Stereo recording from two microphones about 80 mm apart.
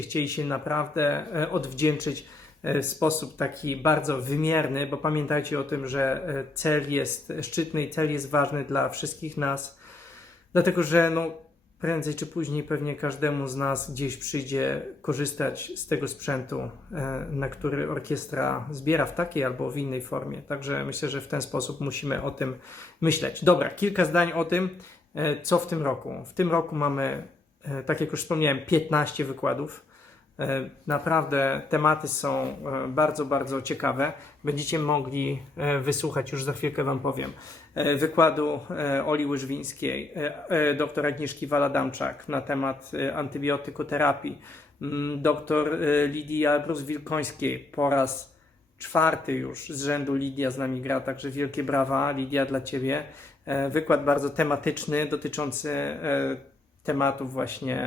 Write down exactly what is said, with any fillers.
chcieli się naprawdę odwdzięczyć w sposób taki bardzo wymierny, bo pamiętajcie o tym, że cel jest szczytny i cel jest ważny dla wszystkich nas, dlatego że no, prędzej czy później pewnie każdemu z nas gdzieś przyjdzie korzystać z tego sprzętu, na który orkiestra zbiera w takiej albo w innej formie. Także myślę, że w ten sposób musimy o tym myśleć. Dobra, kilka zdań o tym, co w tym roku. W tym roku mamy, tak jak już wspomniałem, piętnaście wykładów. Naprawdę tematy są bardzo, bardzo ciekawe. Będziecie mogli wysłuchać, już za chwilkę Wam powiem, wykładu Oli Łyżwińskiej, dr Agnieszki Waladamczak na temat antybiotykoterapii, dr Lidii Albrus-Wilkońskiej, po raz czwarty już z rzędu Lidia z nami gra, także wielkie brawa, Lidia, dla Ciebie. Wykład bardzo tematyczny, dotyczący tematów właśnie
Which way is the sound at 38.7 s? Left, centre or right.
Left.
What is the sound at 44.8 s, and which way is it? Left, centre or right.
Speech, left.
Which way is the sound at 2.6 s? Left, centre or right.
Left.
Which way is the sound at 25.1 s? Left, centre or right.
Left.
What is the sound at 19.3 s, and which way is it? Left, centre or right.
Speech, left.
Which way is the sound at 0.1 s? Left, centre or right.
Left.